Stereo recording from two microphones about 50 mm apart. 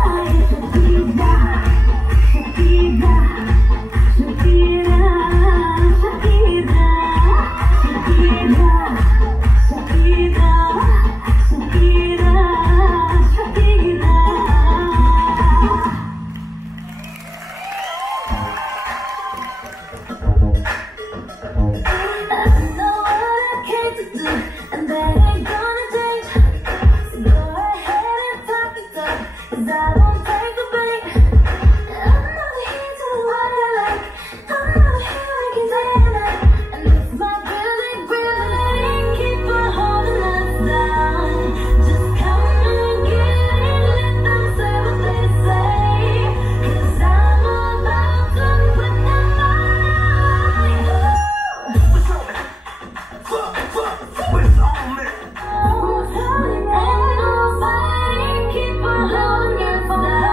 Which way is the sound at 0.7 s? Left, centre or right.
Right.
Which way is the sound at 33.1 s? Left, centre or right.
Right.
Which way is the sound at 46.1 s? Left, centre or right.
Centre.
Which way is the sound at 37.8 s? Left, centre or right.
Right.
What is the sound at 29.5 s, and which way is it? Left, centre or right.
Music, right.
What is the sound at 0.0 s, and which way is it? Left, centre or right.
Music, right.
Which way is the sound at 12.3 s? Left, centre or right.
Right.